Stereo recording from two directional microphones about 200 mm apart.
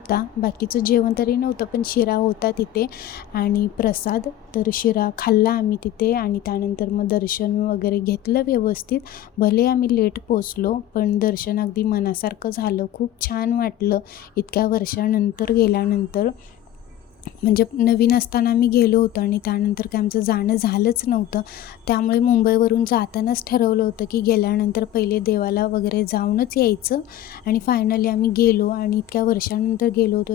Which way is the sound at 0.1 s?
50° left (ahead or behind).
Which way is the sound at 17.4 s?
50° left (ahead or behind).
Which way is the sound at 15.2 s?
45° left (ahead or behind).